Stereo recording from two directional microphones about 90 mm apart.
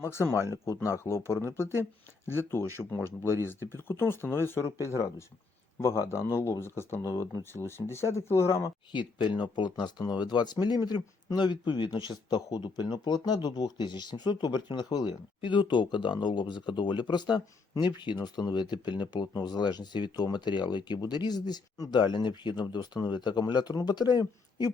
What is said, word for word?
Максимальний кут нахилу опорної плити для того, щоб можна було різати під кутом, становить сорок п'ять градусів. Вага даного лобзика становить одна ціла сім десятих кілограма, хід пильного полотна становить двадцять міліметрів, ну відповідно частота ходу пильного полотна до двох тисяч сімсот обертів на хвилину. Підготовка даного лобзика доволі проста. Необхідно встановити пильне полотно в залежності від того матеріалу, який буде різатись. Далі необхідно буде встановити акумуляторну батарею і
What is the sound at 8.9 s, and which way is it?
Speech, 60° left (ahead or behind).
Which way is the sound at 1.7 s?
25° right (ahead or behind).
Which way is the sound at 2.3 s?
25° left (ahead or behind).